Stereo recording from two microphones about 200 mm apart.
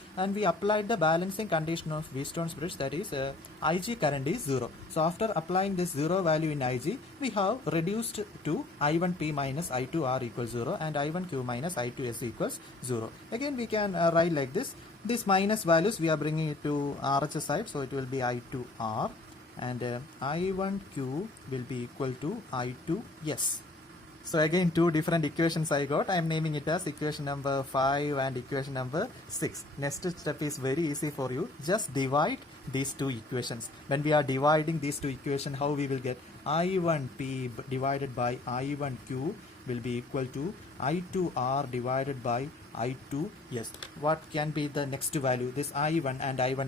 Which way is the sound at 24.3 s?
20° left (ahead or behind).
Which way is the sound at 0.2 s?
25° left (ahead or behind).